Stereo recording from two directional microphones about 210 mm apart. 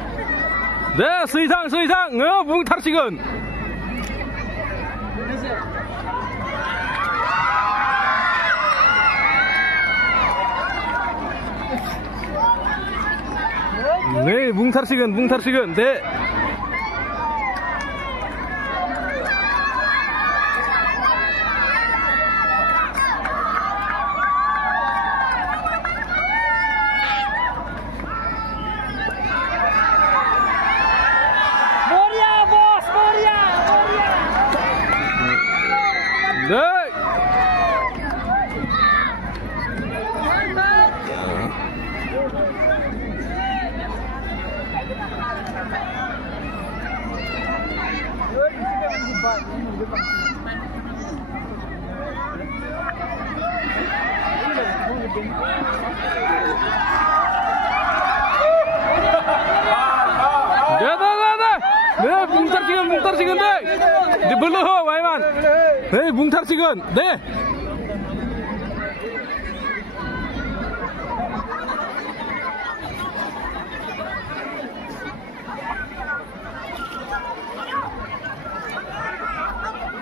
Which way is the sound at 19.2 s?
20° left (ahead or behind).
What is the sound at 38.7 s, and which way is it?
Run, 50° left (ahead or behind).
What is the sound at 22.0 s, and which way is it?
Vehicle, 25° left (ahead or behind).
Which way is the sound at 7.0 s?
5° left (ahead or behind).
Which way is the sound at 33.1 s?
40° right (ahead or behind).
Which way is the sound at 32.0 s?
25° right (ahead or behind).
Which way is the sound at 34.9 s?
55° left (ahead or behind).